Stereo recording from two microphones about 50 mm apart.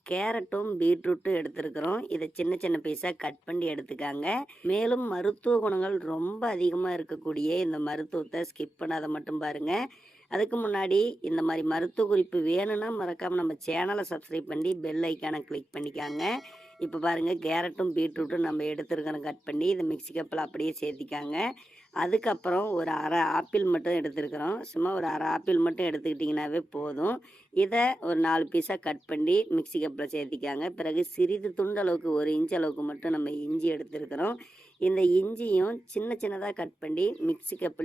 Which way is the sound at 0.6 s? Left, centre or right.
Left.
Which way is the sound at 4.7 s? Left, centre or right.
Centre.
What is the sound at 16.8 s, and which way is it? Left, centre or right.
Speech, centre.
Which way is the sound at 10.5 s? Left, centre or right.
Left.